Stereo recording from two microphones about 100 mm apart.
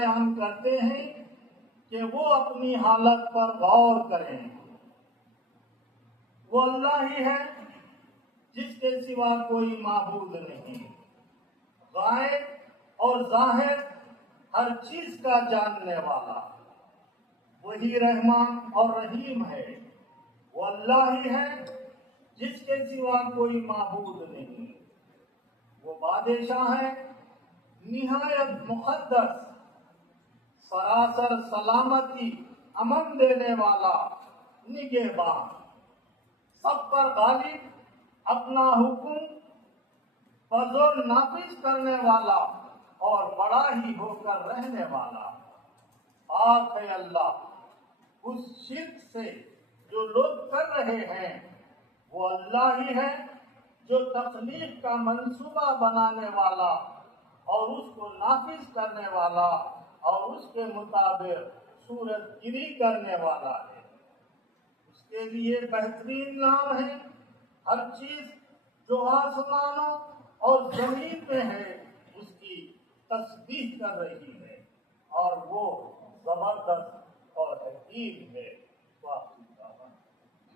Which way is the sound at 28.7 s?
75° right (ahead or behind).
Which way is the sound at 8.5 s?
75° right (ahead or behind).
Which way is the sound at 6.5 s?
85° right.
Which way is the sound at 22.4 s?
75° right (ahead or behind).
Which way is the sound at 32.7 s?
70° right (ahead or behind).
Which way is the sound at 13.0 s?
90° right.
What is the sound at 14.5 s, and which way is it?
A man's voice, 75° right (ahead or behind).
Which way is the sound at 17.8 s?
80° right.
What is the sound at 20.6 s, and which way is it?
Mantra, 80° right.